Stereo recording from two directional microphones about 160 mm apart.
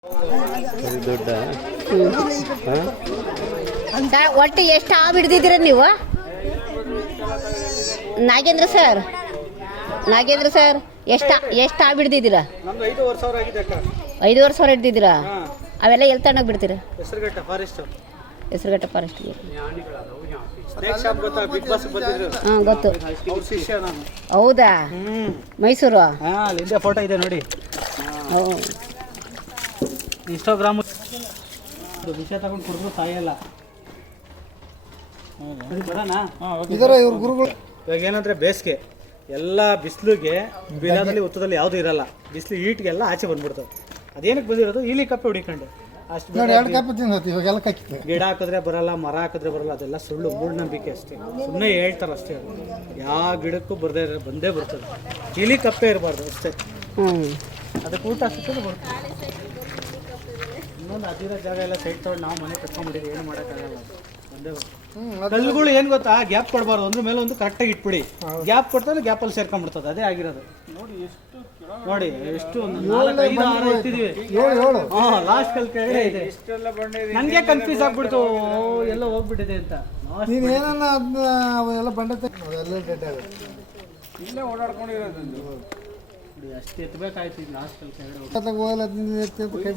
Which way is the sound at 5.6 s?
80° right.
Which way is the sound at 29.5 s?
15° left (ahead or behind).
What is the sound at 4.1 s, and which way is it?
Speech, 70° right (ahead or behind).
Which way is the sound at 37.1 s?
30° right (ahead or behind).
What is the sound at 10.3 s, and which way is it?
A woman's voice, 60° right (ahead or behind).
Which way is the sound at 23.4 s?
15° right (ahead or behind).